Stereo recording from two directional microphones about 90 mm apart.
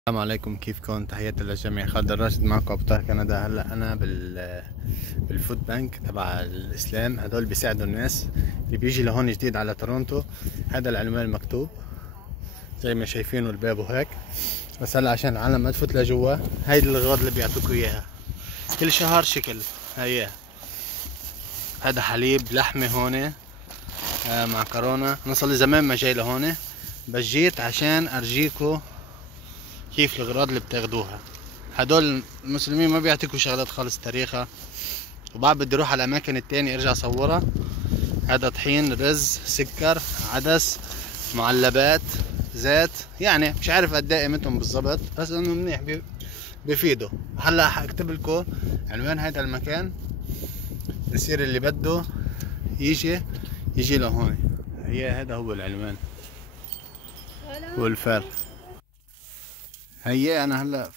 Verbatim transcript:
السلام عليكم، كيفكم؟ تحياتي للجميع. خالد الراشد معكم ابطال كندا. هلا انا بال بالفود بانك تبع الاسلام، هدول بيساعدوا الناس اللي بيجي لهون جديد على تورونتو. هذا العنوان مكتوب زي ما شايفينه الباب وهيك، بس هلا عشان العالم ما تفوت لجوا هيدي الغراض اللي بيعطوكوا اياها كل شهر شكل. هيها هذا حليب، لحمه هون، آه معكرونه. انا صار لي زمان ما جاي لهون، بس جيت عشان ارجيكوا كيف الأغراض اللي بتاخدوها. هدول المسلمين ما بيعطيكوا شغلات خالص تاريخها، وبعد بدي اروح على الاماكن التانية ارجع اصورها. هذا طحين، رز، سكر، عدس، معلبات، زيت، يعني مش عارف قد ايه قيمتهم بالضبط، بس انه منيح بيفيدوا. هلا حاكتب لكم عنوان هذا المكان، بصير اللي بده يجي يجي لهون. هي هذا هو العنوان والفرق. هي انا هلا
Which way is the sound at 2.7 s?
55° left (ahead or behind).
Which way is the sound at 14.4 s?
85° left.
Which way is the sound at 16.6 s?
40° left (ahead or behind).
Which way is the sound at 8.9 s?
40° left (ahead or behind).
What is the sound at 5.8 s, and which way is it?
Speech, 5° left (ahead or behind).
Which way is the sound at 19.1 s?
25° right (ahead or behind).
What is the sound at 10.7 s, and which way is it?
Speech, 30° left (ahead or behind).